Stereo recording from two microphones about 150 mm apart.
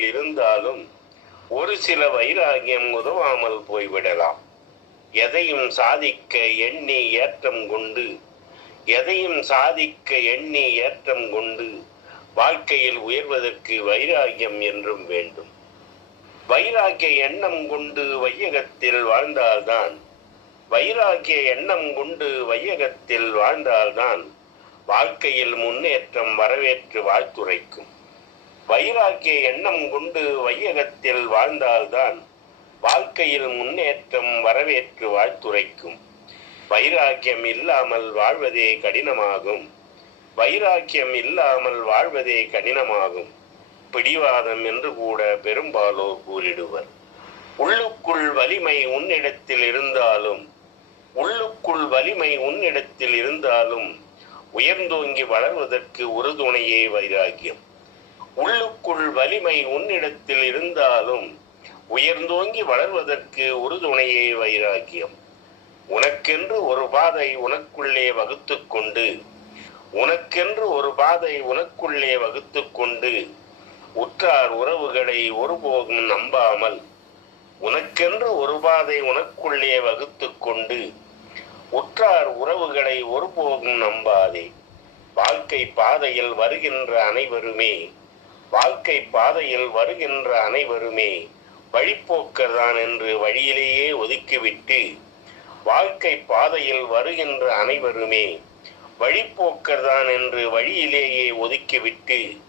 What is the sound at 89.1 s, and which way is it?
Speech, 55° left (ahead or behind).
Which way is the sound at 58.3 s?
60° left (ahead or behind).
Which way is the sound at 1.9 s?
55° left (ahead or behind).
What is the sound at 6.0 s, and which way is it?
Speech, 30° left (ahead or behind).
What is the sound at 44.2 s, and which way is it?
A man's voice, 45° left (ahead or behind).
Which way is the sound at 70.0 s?
65° left (ahead or behind).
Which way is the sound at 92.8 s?
35° left (ahead or behind).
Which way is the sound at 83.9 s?
35° left (ahead or behind).